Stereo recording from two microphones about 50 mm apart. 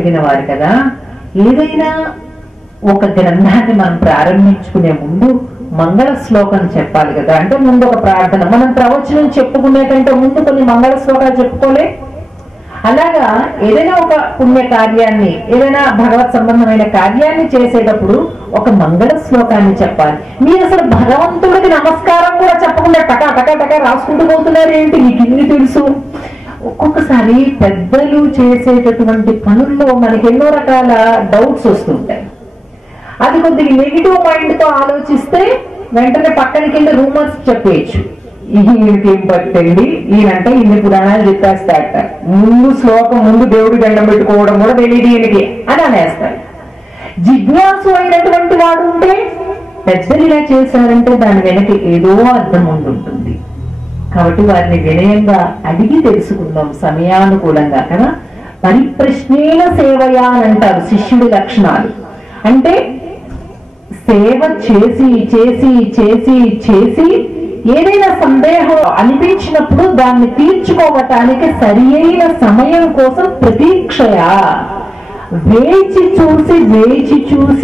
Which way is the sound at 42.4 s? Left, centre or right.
Centre.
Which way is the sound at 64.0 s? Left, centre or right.
Centre.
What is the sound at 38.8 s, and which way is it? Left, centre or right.
A man's voice, centre.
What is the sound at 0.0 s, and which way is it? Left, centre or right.
A man's voice, centre.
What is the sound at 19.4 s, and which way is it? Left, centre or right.
A man's voice, centre.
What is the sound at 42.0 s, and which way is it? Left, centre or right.
A man's voice, left.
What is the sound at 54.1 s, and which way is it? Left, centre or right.
Speech, centre.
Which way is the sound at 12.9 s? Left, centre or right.
Centre.